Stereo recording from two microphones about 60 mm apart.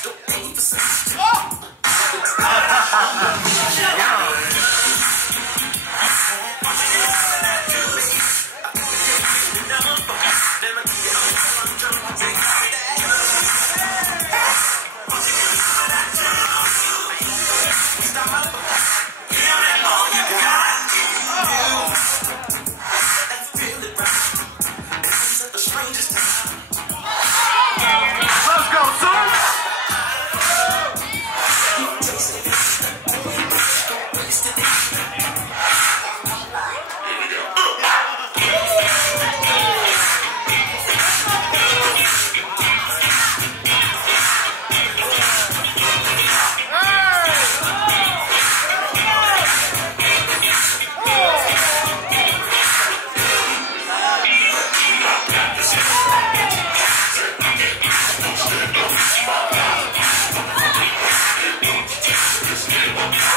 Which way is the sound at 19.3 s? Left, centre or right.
Right.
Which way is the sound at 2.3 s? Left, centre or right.
Right.